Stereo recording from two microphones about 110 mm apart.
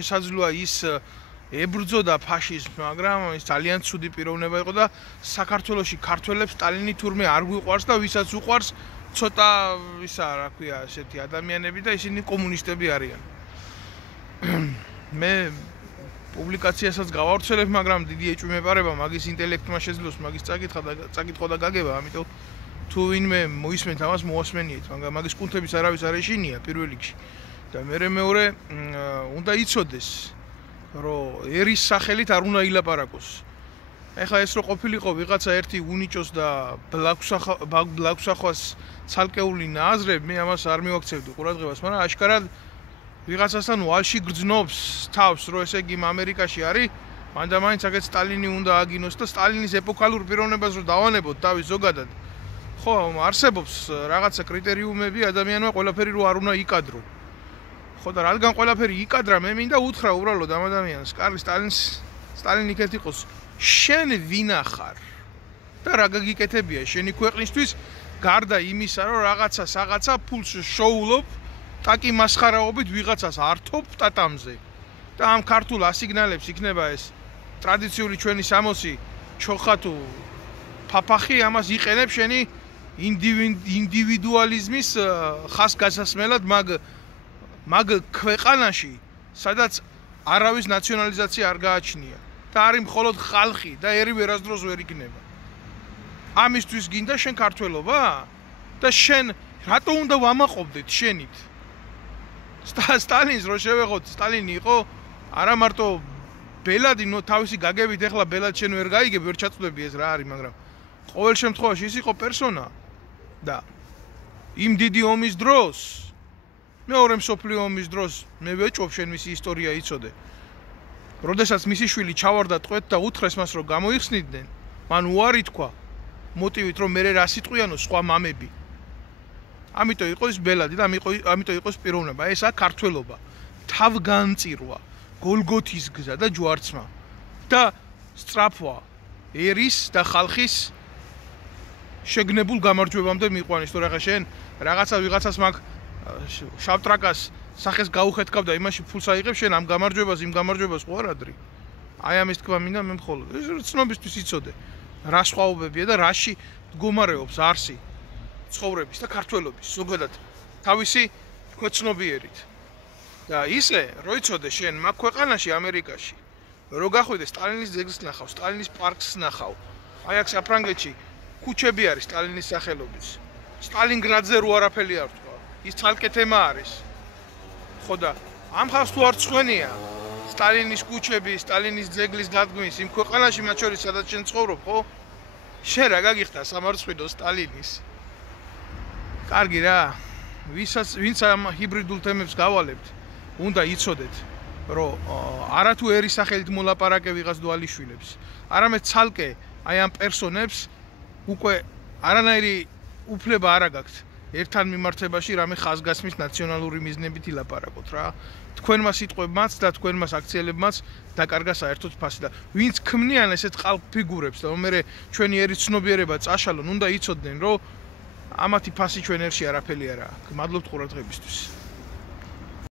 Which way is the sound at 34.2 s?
20° left (ahead or behind).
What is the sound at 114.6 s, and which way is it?
Speech, 10° left (ahead or behind).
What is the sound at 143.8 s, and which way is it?
Speech, 20° left (ahead or behind).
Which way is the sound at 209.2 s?
20° left (ahead or behind).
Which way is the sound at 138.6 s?
90° left.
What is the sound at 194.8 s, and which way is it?
Speech, 70° left (ahead or behind).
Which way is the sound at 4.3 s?
20° left (ahead or behind).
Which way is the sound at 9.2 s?
45° left (ahead or behind).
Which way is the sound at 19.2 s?
15° left (ahead or behind).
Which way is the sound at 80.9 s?
25° left (ahead or behind).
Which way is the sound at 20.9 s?
25° left (ahead or behind).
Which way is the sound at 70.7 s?
10° left (ahead or behind).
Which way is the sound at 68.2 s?
20° left (ahead or behind).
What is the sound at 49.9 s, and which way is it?
Speech, 20° left (ahead or behind).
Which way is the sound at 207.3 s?
45° left (ahead or behind).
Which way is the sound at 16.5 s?
20° left (ahead or behind).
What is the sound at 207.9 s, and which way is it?
Speech, 35° left (ahead or behind).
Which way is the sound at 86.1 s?
15° left (ahead or behind).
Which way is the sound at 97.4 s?
20° left (ahead or behind).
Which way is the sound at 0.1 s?
15° left (ahead or behind).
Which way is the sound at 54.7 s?
15° left (ahead or behind).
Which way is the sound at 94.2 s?
20° left (ahead or behind).